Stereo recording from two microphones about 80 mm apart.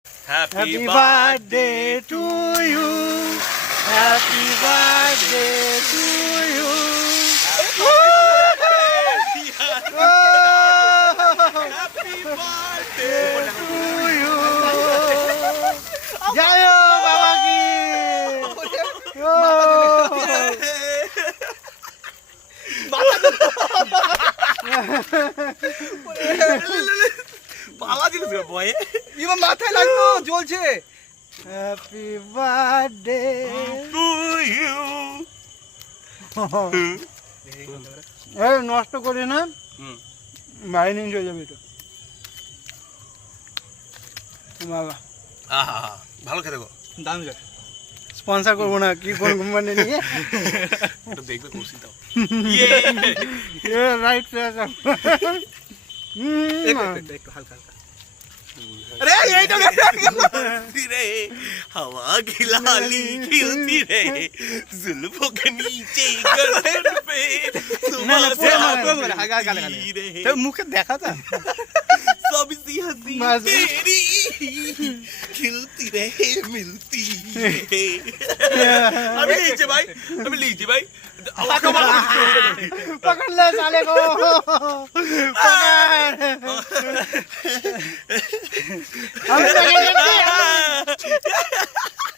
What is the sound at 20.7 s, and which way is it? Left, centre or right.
Yodeling, right.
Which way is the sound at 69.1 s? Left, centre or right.
Right.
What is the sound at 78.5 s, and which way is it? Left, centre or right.
Speech, left.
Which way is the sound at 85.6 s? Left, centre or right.
Left.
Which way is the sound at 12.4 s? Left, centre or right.
Right.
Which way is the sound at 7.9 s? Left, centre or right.
Left.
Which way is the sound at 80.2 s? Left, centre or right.
Right.